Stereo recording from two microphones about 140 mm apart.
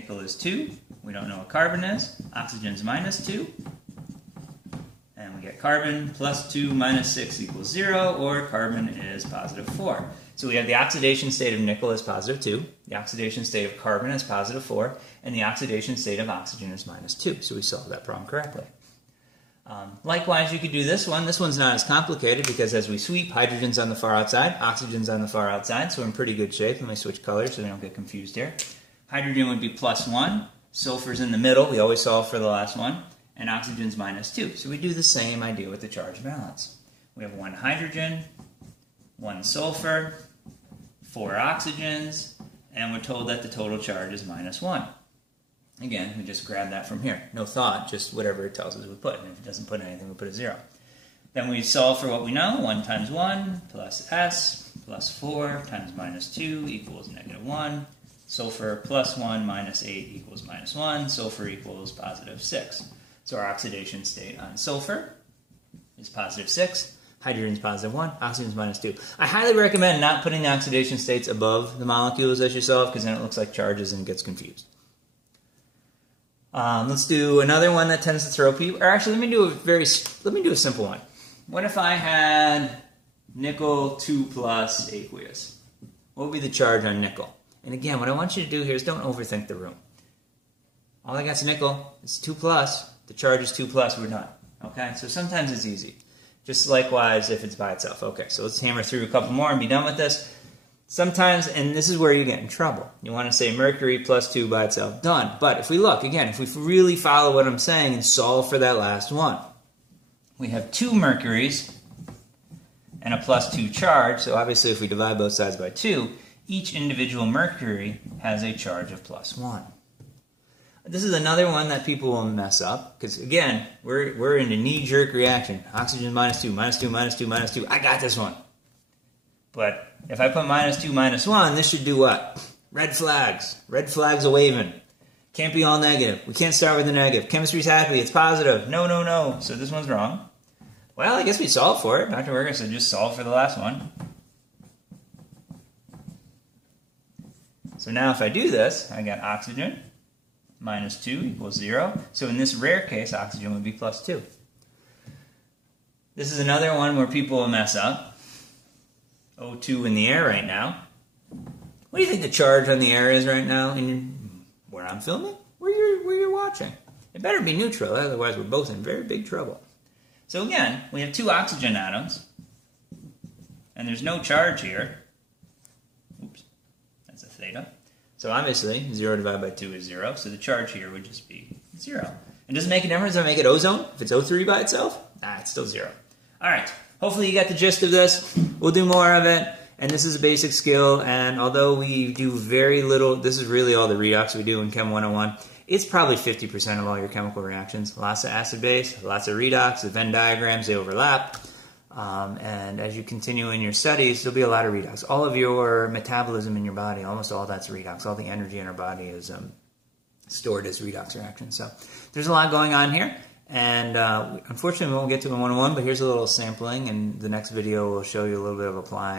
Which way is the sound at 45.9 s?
15° left (ahead or behind).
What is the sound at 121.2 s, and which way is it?
Speech, 15° left (ahead or behind).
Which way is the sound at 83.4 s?
15° left (ahead or behind).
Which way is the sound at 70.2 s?
5° left (ahead or behind).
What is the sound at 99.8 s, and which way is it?
Speech, 20° left (ahead or behind).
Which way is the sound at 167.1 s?
15° left (ahead or behind).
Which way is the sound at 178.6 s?
25° left (ahead or behind).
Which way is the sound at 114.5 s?
20° left (ahead or behind).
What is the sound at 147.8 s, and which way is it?
Speech, 15° left (ahead or behind).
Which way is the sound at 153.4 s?
10° left (ahead or behind).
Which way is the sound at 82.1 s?
5° left (ahead or behind).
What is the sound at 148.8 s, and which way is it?
Speech, 5° left (ahead or behind).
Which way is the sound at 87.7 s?
25° left (ahead or behind).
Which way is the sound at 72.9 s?
10° left (ahead or behind).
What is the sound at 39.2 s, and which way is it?
Speech, 10° left (ahead or behind).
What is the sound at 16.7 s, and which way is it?
Speech, 25° left (ahead or behind).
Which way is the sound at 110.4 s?
Centre (ahead or behind).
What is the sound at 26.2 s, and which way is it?
Speech, 30° left (ahead or behind).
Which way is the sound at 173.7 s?
10° left (ahead or behind).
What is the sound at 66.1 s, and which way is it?
Speech, 15° left (ahead or behind).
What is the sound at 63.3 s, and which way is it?
A man's voice, 15° left (ahead or behind).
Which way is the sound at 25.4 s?
10° left (ahead or behind).